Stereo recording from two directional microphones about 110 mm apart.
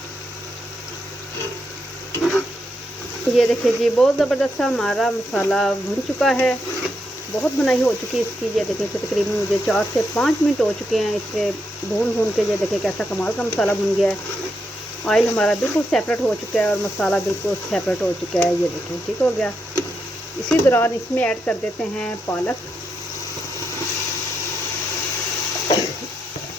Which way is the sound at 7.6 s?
10° left (ahead or behind).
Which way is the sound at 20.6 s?
20° left (ahead or behind).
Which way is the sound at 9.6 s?
5° left (ahead or behind).